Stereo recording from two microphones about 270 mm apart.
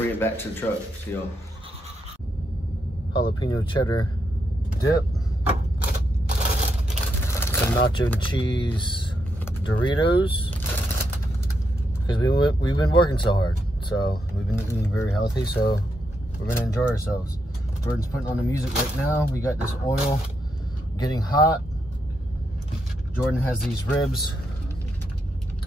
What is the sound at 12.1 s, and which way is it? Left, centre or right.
Speech, centre.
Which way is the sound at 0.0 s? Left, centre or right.
Centre.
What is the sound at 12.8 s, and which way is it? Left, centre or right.
Speech, centre.